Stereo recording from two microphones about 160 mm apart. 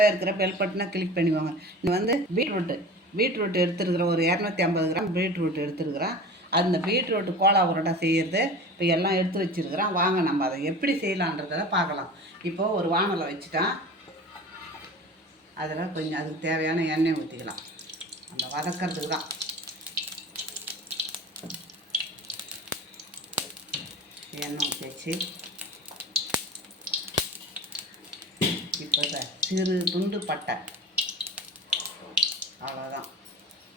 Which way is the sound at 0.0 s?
75° right (ahead or behind).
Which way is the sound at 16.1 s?
90° right.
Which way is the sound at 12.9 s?
75° right (ahead or behind).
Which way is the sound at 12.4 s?
90° right.